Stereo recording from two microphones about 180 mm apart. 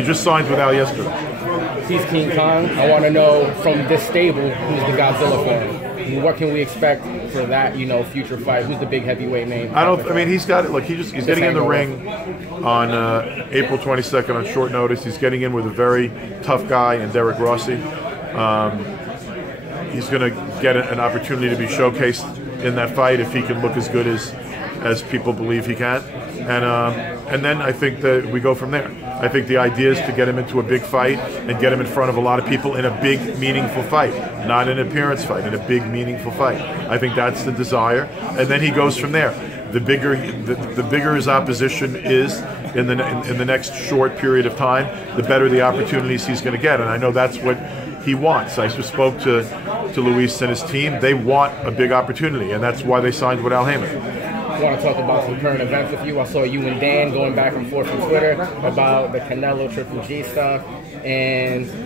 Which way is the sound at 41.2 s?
Centre (ahead or behind).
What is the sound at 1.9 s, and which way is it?
Speech, 45° right (ahead or behind).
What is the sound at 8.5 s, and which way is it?
Speech, 50° right (ahead or behind).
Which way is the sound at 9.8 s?
5° right (ahead or behind).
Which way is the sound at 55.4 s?
50° right (ahead or behind).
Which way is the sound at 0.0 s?
5° right (ahead or behind).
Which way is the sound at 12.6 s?
Centre (ahead or behind).